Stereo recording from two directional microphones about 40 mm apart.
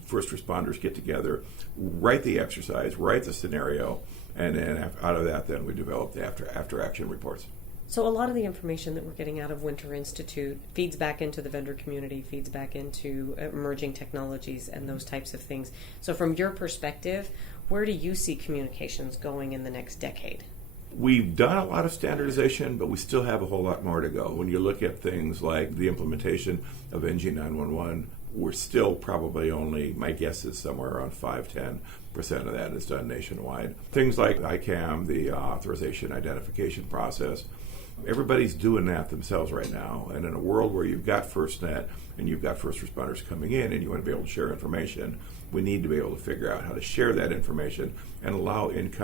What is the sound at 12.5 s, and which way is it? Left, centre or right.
Speech, centre.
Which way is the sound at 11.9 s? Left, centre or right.
Right.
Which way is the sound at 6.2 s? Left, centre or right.
Centre.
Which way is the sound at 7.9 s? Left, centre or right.
Centre.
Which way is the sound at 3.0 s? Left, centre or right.
Centre.